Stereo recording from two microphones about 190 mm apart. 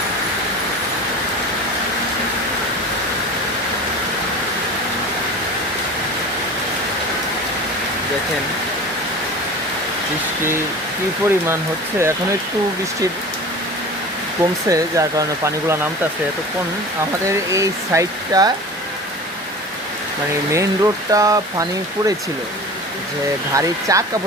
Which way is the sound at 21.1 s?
15° right (ahead or behind).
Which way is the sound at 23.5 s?
15° right (ahead or behind).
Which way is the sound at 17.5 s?
15° right (ahead or behind).